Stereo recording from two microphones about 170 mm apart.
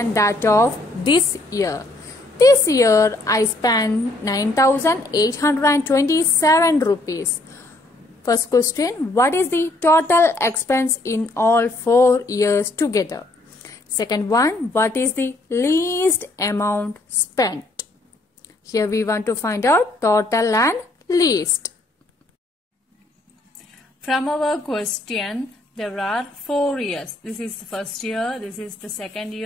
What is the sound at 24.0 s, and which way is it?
A woman's voice, centre (ahead or behind).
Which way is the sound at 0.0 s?
20° left (ahead or behind).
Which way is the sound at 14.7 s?
15° left (ahead or behind).